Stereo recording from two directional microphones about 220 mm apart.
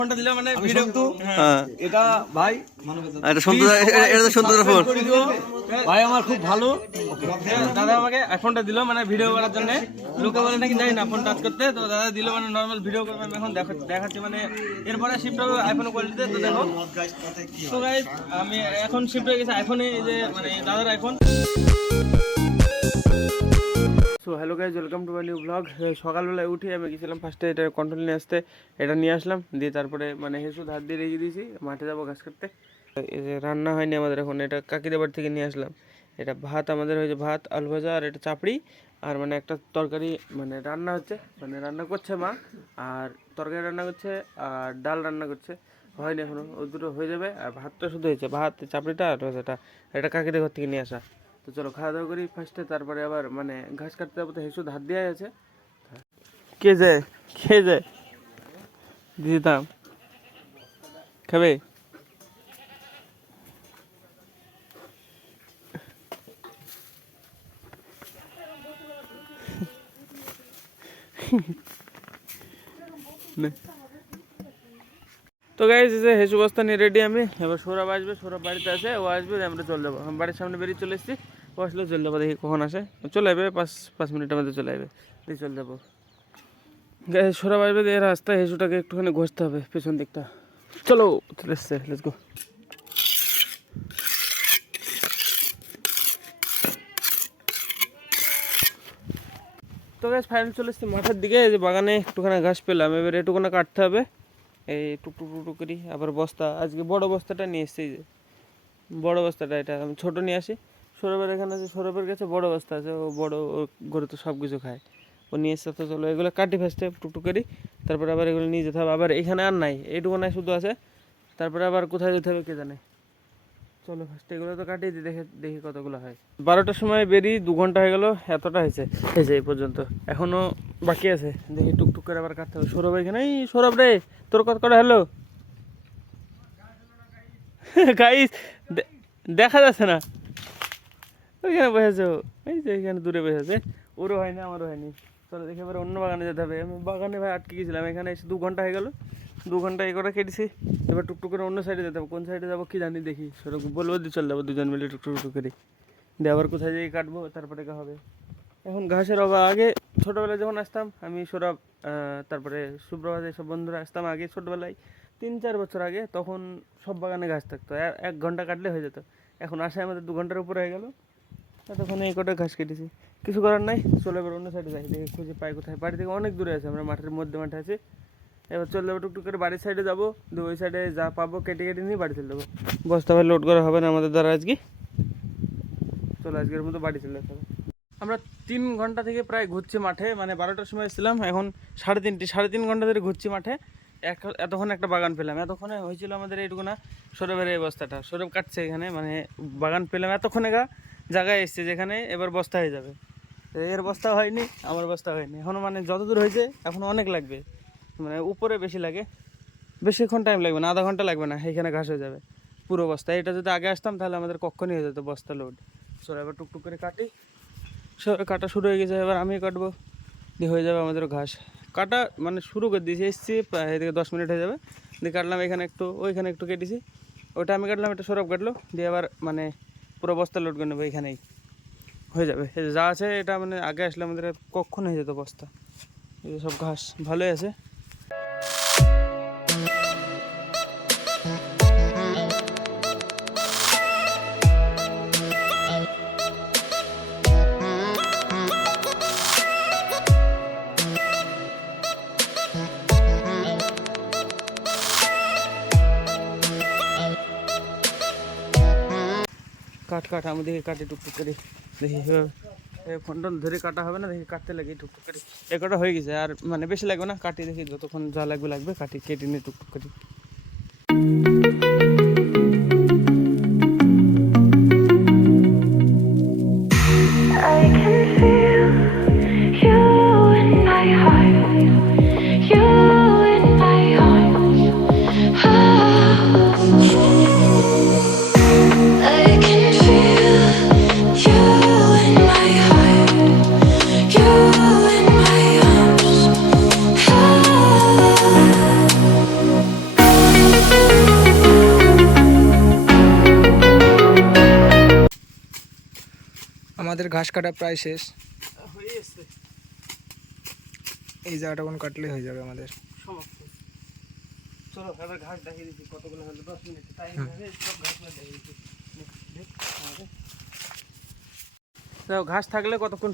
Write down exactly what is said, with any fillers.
মানে কিন্তু এটা ভাই এটা সন্তুদার ফোন ভাই আমার খুব ভালো দাদা আমাকে ফোনটা দিল মানে ভিডিও করার জন্য লোকে বলে নাকি যাই না ফোন টাচ করতে তো দাদা দিল মানে নর্মাল ভিডিও করবো আমি এখন দেখাচ্ছি মানে এরপরে শিফট হবে আইফোন কোয়ালিটিতে তো দেখো তো গাইস আমি এখন শিফট হয়ে গেছে আইফোনে এই যে মানে দাদার iPhone. So hello guys welcome to my new blog. সকালবেলায় উঠে আমি গেছিলাম ফার্স্টে এটা কন্ট্রোল নিয়ে আসতে, এটা নিয়ে আসলাম দিয়ে তারপরে মানে হেসু হাত দিয়ে রেখে দিয়েছি মাঠে যাবো ঘাস কাটতে। এই যে রান্না হয়নি আমাদের এখন, এটা কাকিদের বাড়ি থেকে নিয়ে আসলাম। এটা ভাত আমাদের হয়েছে, ভাত আলু ভাজা আর এটা চাপড়ি আর মানে একটা তরকারি মানে রান্না হচ্ছে মানে রান্না করছে মা, আর তরকারি রান্না করছে আর ডাল রান্না করছে, হয়নি এখনও, ওই দুটো হয়ে যাবে। আর ভাতটা শুধু হয়েছে, ভাত চাপড়িটা আর ভাজাটা, এটা কাকিদের ঘর থেকে নিয়ে আসা। তো চলো খাওয়া দাওয়া করি ফার্স্টে, তারপরে আবার মানে ঘাস কাটতে যাবো। তো হেসু হাত দেওয়া আছে, কে যায় খেয়ে যায় দিতাম খাবে। তো গাইস যে হেসু বস্তা নিয়ে রেডি আমি, এবার সৌরভ আসবে, সৌরভ বাড়িতে আছে, ও আসবে আমরা চলে যাবো। আমি বাড়ির সামনে বেরিয়ে চলে এসেছি, ও আসলে চলে যাবো, দেখি কখন আসে, চলে যাবে পাঁচ পাঁচ মিনিটের মধ্যে চলে যাবে, দিয়ে চলে যাবো। গাইস সৌরভ আসবে, দিয়ে রাস্তায় হেসুটাকে একটুখানি ঘষতে হবে পেছন দিকটা। চলো চলে এসছে, লেটস গো। তো গাইস ফাইনাল চলে এসছি মাঠের দিকে, এই যে বাগানে একটুখানি ঘাস পেলাম, এবার এটুকুনা কাটতে হবে এই টুকটুক টুকটুক করি। আবার বস্তা আজকে বড় বস্তাটা নিয়ে এসছি, যে বড় বস্তাটা, এটা আমি ছোটো নিয়ে আসি। সৌরভের এখানে আছে, সৌরভের কাছে বড় বস্তা আছে, ও বড় ওর ঘরে তো সব কিছু খায়, ও নিয়ে এসছে। তো চলো এগুলো কাটি ফার্স্টে টুকটুক করি, তারপরে আবার এগুলো নিয়ে যেতে হবে। আবার এখানে আর নাই, এইটুকু নাই শুধু আছে, তারপরে আবার কোথায় যেতে হবে কে জানে। চলো ফার্স্টে এগুলো তো কাটিয়ে দিই, দেখে দেখি কতগুলো হয়। বারোটার সময় বেরিয়ে দু ঘন্টা হয়ে গেলো, এতটা হয়েছে হয়েছে এই পর্যন্ত, এখনও বাকি আছে, দেখি টুকটুক করে আবার কাটতে হবে। সৌরভ এখানে, এই সৌরভ রে তোর কত করে হ্যালো গাইস দেখা যাচ্ছে না, ওইখানে বসেছে, এই যে এখানে দূরে বসেছে, ওরও হয়নি আমারও হয়নি। চলো দেখে এবার অন্য বাগানে যেতে হবে। আমি বাগানে ভাই আটকে গেছিলাম, এখানে এসে দু ঘন্টা হয়ে গেলো, দু ঘন্টা এই করে কেটেছি। এবার টুকটুক করে অন্য সাইডে যেতে হবে, কোন সাইডে যাবো কি জানি, দেখি সৌরভ বলবো দিয়ে চলে যাবো দুজন মিলে টুকটুক টুকটুক করে, দিয়ে আবার কোথায় যেয়ে কাটবো তারপরে কা হবে। এখন ঘাসের অভাব, আগে ছোটোবেলায় যখন আসতাম আমি সৌরভ তারপরে সুপ্রভাত এইসব বন্ধুরা আসতাম আগে ছোটোবেলায়, তিন চার বছর আগে, তখন সব বাগানে ঘাস থাকতো, এক ঘন্টা কাটলে হয়ে যেত। এখন আসায় আমাদের দু ঘন্টার উপরে হয়ে গেল, এতক্ষণে এই কটা ঘাস কেটেছি, কিছু করার নাই। চলে এবার অন্য সাইডে যাই, দেখে খুঁজে পাই কোথায়। বাড়ি থেকে অনেক দূরে আছে, আমরা মাঠের মধ্যে মাঠে আছি। এবার চলে যাবো টুকটুক করে বাড়ির সাইডে যাবো, ওই সাইডে যা পাবো কেটে কেটে নিয়ে বাড়ি চলে যাবো। বস্তা ভাই লোড করা হবে না আমাদের দ্বারা আজকে। চলো আজকের মতো বাড়ি চলে যেতে হবে। আমরা তিন ঘন্টা থেকে প্রায় ঘুরছি মাঠে, মানে বারোটার সময় এসেছিলাম, এখন সাড়ে তিনটে সাড়ে তিন ঘন্টা ধরে ঘুরছি মাঠে। এতক্ষণ একটা বাগান পেলাম, এতক্ষণে হয়েছিল আমাদের এইটুকু না সৌরভের এই বস্তাটা, সৌরভ কাটছে এখানে, মানে বাগান পেলাম এতক্ষণে গা জায়গায় এসছে যেখানে এবার বস্তা হয়ে যাবে। এর বস্তা হয়নি, আমার বস্তা হয়নি এখনও, মানে যতদূর হয়েছে এখনও অনেক লাগবে, মানে উপরে বেশি লাগে, বেশিক্ষণ টাইম লাগবে না, আধা ঘন্টা লাগবে না, এইখানে ঘাস হয়ে যাবে পুরো বস্তা। এটা যদি আগে আসতাম তাহলে আমাদের কক্ষণই হয়ে যেত বস্তা লোড। চলো এবার টুকটুক করে কাটি, সব কাটা শুরু হয়ে গেছে, এবার আমি কাটবো, দিয়ে হয়ে যাবে আমাদের ঘাস কাটা, মানে শুরু করে দিয়েছি, এসেছি প্রায় এদিকে দশ মিনিট হয়ে যাবে। দিয়ে কাটলাম এখানে একটু, ওইখানে একটু কেটেছি, ওইটা আমি কাটলাম, এটা সৌরভ কাটলো, দিয়ে আবার মানে পুরো বস্তা লোড করে নেবো, এখানেই হয়ে যাবে। যা আছে এটা মানে আগে আসলে আমাদের কখন হয়ে যেত বস্তা। এই সব ঘাস ভালোই আছে। কাট কাট আমি দেখি কাটি টুকটুক করে, দেখি খন্ডন ধরে কাটা হবে না, দেখি কাটতে লাগে টুকটুক করে। এ কটা হয়ে গেছে, আর মানে বেশি লাগবে না, কাটি দেখি যতক্ষণ যা লাগবে লাগবে, কাটি কেটে নিয়ে টুকটুক করি। আমাদের ঘাস কাটা প্রায় শেষ হয়ে এসছে, এই জায়গাটা কোন কাটলে হয়ে যাবে আমাদের সমাপ্ত। চলো এবার ঘাস দেখিয়ে দিচ্ছি কতগুলো হলো, দশ মিনিট টাইম আছে, সব ঘাসগুলো দেখিয়ে দিচ্ছি। ঘাস থাকলে কতক্ষণ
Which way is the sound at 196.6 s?
Centre (ahead or behind).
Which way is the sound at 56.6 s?
10° right (ahead or behind).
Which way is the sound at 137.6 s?
Centre (ahead or behind).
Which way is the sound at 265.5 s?
10° left (ahead or behind).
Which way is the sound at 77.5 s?
15° right (ahead or behind).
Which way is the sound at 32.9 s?
10° right (ahead or behind).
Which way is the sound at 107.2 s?
Centre (ahead or behind).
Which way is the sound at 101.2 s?
15° left (ahead or behind).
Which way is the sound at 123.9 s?
15° right (ahead or behind).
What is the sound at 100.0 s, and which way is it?
Speech, 10° right (ahead or behind).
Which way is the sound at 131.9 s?
15° right (ahead or behind).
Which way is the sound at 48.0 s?
5° right (ahead or behind).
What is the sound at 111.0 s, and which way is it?
Speech, 10° right (ahead or behind).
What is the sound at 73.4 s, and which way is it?
Speech, 5° left (ahead or behind).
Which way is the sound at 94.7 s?
50° left (ahead or behind).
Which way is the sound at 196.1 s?
35° right (ahead or behind).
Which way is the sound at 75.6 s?
5° right (ahead or behind).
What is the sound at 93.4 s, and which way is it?
Filing, 55° left (ahead or behind).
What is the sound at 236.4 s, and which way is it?
Speech, centre (ahead or behind).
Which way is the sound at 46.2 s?
5° left (ahead or behind).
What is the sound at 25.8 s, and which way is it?
Speech, 30° left (ahead or behind).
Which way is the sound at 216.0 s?
15° right (ahead or behind).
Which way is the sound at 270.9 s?
Centre (ahead or behind).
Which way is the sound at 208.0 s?
10° left (ahead or behind).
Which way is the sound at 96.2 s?
55° left (ahead or behind).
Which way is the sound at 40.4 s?
10° left (ahead or behind).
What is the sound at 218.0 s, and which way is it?
Speech, centre (ahead or behind).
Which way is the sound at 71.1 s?
5° left (ahead or behind).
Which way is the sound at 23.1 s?
Centre (ahead or behind).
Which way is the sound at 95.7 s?
60° left (ahead or behind).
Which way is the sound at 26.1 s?
5° left (ahead or behind).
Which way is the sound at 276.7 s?
Centre (ahead or behind).